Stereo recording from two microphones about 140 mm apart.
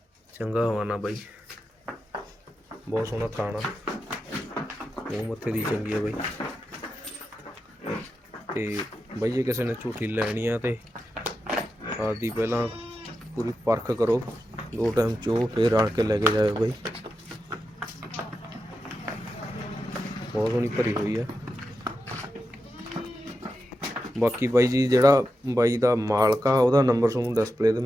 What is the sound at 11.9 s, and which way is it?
Speech, 15° right (ahead or behind).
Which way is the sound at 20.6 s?
20° right (ahead or behind).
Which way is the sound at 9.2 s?
25° right (ahead or behind).